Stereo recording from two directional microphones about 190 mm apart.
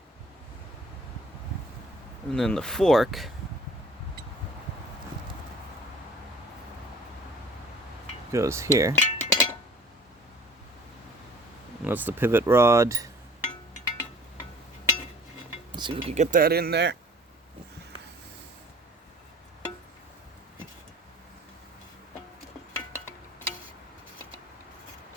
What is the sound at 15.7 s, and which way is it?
Speech, 25° right (ahead or behind).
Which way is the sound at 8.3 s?
15° right (ahead or behind).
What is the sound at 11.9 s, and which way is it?
Speech, 10° right (ahead or behind).